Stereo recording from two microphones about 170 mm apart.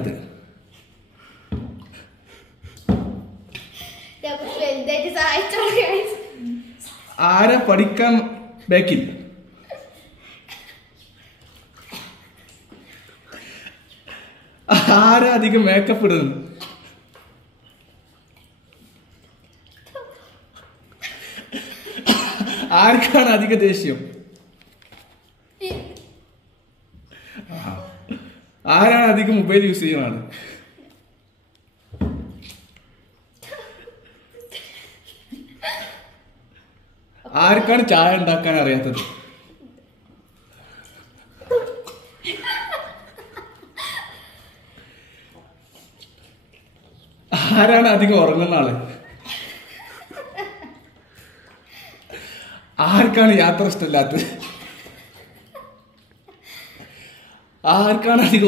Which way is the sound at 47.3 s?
70° left (ahead or behind).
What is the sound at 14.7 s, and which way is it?
A man's voice, 65° left (ahead or behind).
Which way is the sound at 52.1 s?
70° left (ahead or behind).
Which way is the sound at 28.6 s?
75° left (ahead or behind).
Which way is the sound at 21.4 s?
55° left (ahead or behind).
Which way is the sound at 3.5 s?
Centre (ahead or behind).